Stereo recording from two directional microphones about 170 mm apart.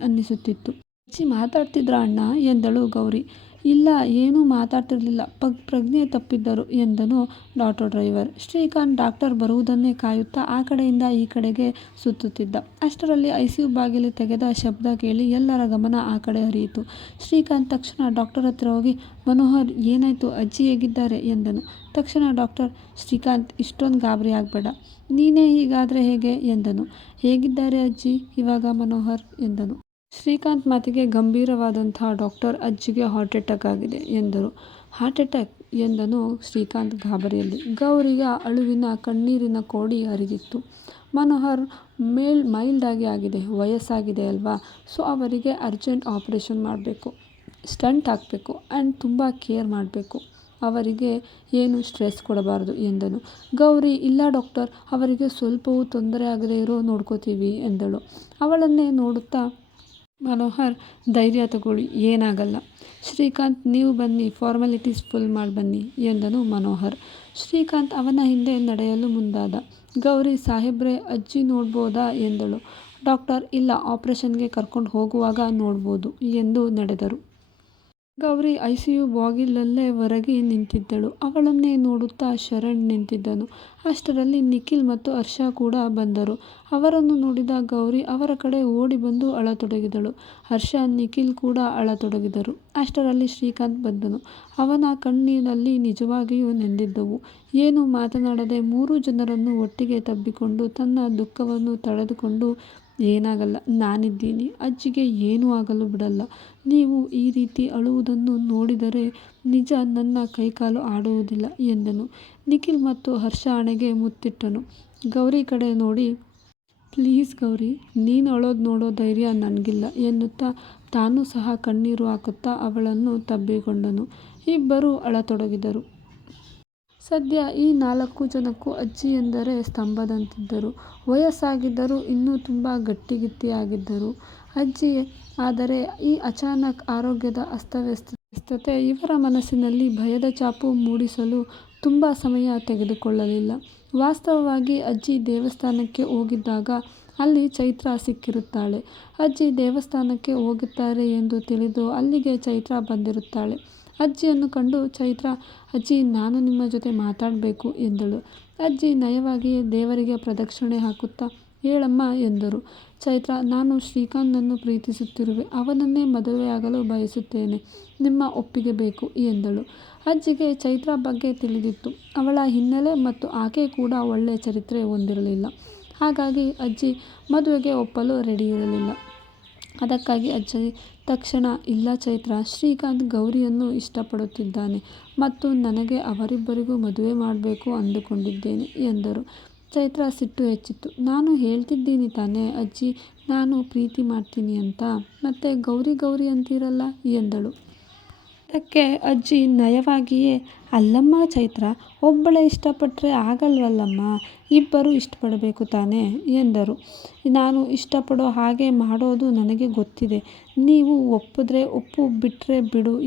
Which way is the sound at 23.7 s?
35° left (ahead or behind).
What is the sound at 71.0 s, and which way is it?
Speech, 30° left (ahead or behind).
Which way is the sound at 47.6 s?
30° left (ahead or behind).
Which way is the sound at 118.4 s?
35° left (ahead or behind).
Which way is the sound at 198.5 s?
45° left (ahead or behind).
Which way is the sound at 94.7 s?
35° left (ahead or behind).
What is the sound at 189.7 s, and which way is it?
A woman's voice, 30° left (ahead or behind).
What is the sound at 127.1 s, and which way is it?
A woman's voice, 25° left (ahead or behind).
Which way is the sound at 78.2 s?
40° left (ahead or behind).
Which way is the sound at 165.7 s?
30° left (ahead or behind).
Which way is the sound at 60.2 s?
40° left (ahead or behind).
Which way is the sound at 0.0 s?
35° left (ahead or behind).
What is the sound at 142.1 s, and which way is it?
A woman's voice, 25° left (ahead or behind).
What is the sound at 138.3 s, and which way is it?
A woman's voice, 35° left (ahead or behind).